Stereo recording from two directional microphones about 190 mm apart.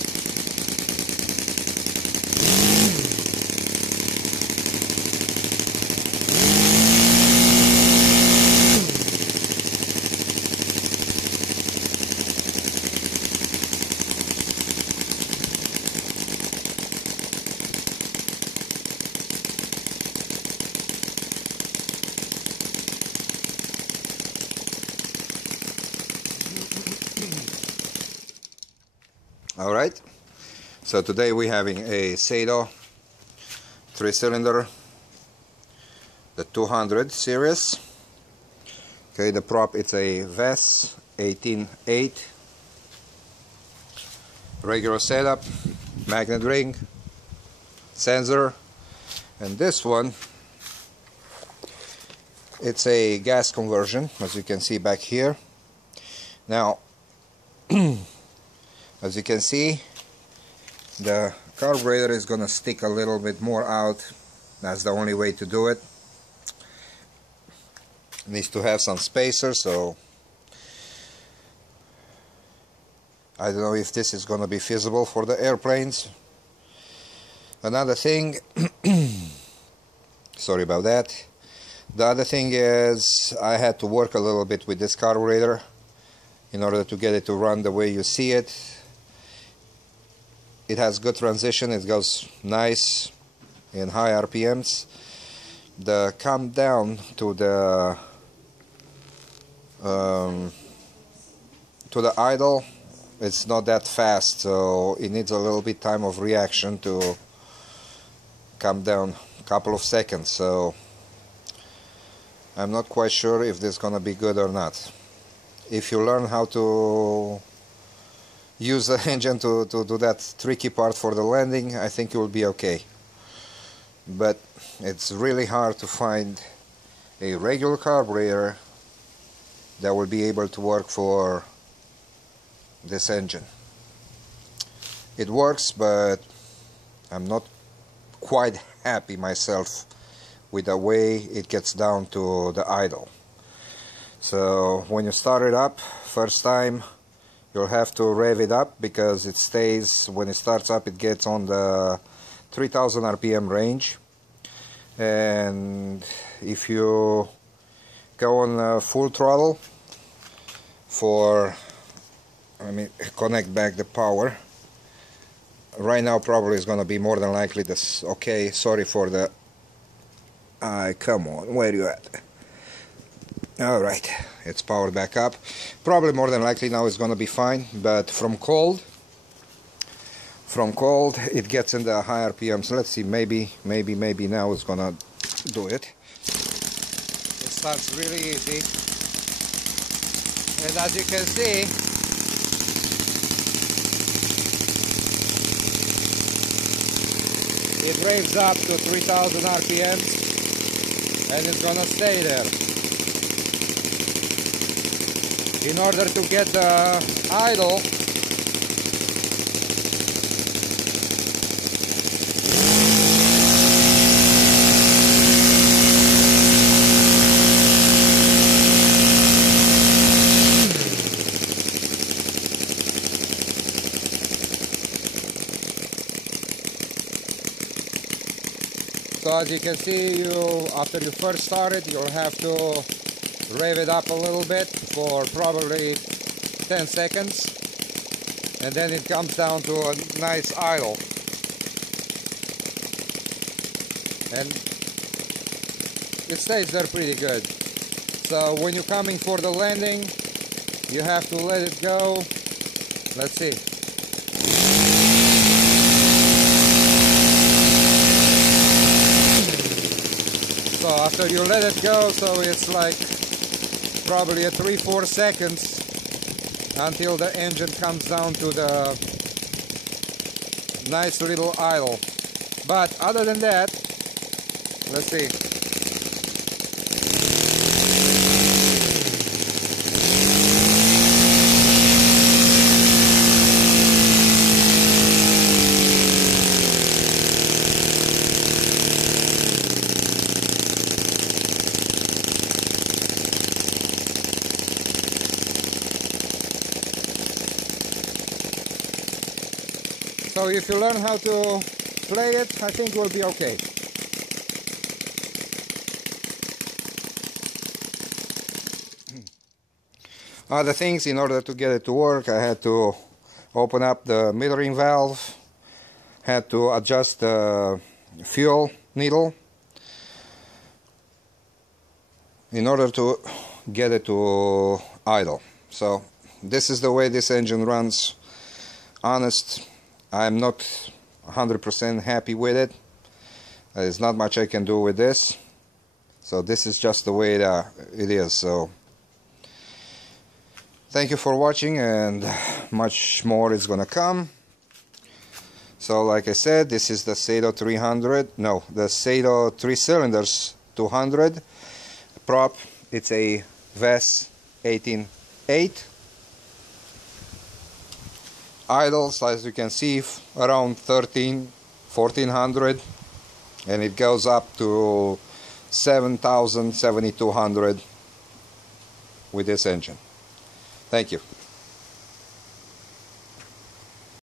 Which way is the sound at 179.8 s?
10° left (ahead or behind).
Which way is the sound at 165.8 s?
Centre (ahead or behind).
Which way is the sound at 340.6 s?
Centre (ahead or behind).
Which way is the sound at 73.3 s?
Centre (ahead or behind).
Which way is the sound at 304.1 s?
Centre (ahead or behind).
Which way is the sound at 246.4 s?
25° right (ahead or behind).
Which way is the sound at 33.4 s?
Centre (ahead or behind).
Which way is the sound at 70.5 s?
Centre (ahead or behind).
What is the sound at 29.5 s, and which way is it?
Speech, centre (ahead or behind).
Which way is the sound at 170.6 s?
10° right (ahead or behind).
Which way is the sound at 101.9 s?
Centre (ahead or behind).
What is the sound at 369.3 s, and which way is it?
Speech, 5° left (ahead or behind).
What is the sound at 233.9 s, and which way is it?
Speech, 35° right (ahead or behind).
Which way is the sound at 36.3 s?
Centre (ahead or behind).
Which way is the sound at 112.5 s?
Centre (ahead or behind).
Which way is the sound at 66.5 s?
10° right (ahead or behind).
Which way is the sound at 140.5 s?
Centre (ahead or behind).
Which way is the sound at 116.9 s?
Centre (ahead or behind).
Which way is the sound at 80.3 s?
Centre (ahead or behind).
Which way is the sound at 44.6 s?
Centre (ahead or behind).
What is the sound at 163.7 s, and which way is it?
Speech, centre (ahead or behind).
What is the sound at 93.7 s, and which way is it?
Speech, centre (ahead or behind).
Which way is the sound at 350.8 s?
Centre (ahead or behind).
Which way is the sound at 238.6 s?
30° right (ahead or behind).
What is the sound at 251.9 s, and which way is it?
Speech, 40° right (ahead or behind).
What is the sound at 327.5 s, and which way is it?
Speech, centre (ahead or behind).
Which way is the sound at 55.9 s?
5° left (ahead or behind).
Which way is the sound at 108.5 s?
Centre (ahead or behind).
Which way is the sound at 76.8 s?
Centre (ahead or behind).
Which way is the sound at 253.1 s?
25° right (ahead or behind).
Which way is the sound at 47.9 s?
Centre (ahead or behind).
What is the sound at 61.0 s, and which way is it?
Speech, 10° right (ahead or behind).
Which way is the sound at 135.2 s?
Centre (ahead or behind).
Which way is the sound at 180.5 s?
10° left (ahead or behind).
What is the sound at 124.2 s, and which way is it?
Speech, centre (ahead or behind).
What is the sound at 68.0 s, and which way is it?
Speech, 5° right (ahead or behind).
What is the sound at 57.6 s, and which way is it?
Speech, centre (ahead or behind).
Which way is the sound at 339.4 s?
Centre (ahead or behind).